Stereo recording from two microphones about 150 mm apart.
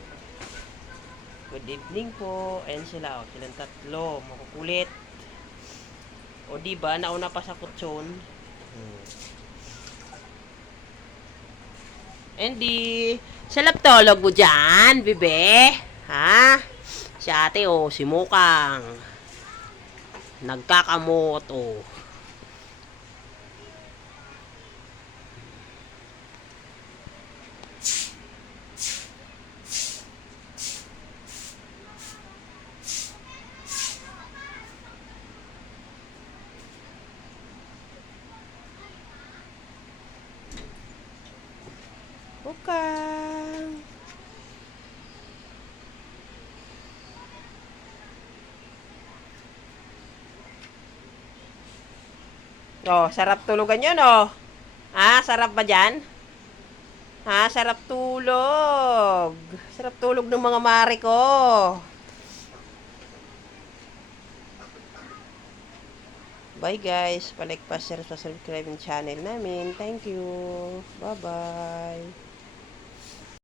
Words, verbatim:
Good evening po. Ayan sila, oh. Silang tatlo. Makukulit. O diba, nauna pa sa kutsyon. Hmm. Andy, salap tulog mo dyan, bebe. Ha? Si ate, oh, si Mukang. Nagkakamot, oh. Mukang. Oh, sarap tulugan yun, oh. Ah, sarap ba dyan? Ah, sarap tulog. Sarap tulog ng mga mare ko. Bye guys. Palike pa, share, subscribe yung channel namin. Thank you. Bye-bye.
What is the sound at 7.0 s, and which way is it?
Speech, 5° left (ahead or behind).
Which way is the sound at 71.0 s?
15° left (ahead or behind).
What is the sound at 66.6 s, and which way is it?
Speech, 5° left (ahead or behind).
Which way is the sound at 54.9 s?
5° right (ahead or behind).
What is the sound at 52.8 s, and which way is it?
Speech, 5° right (ahead or behind).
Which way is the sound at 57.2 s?
5° right (ahead or behind).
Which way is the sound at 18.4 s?
10° left (ahead or behind).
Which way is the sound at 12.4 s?
10° left (ahead or behind).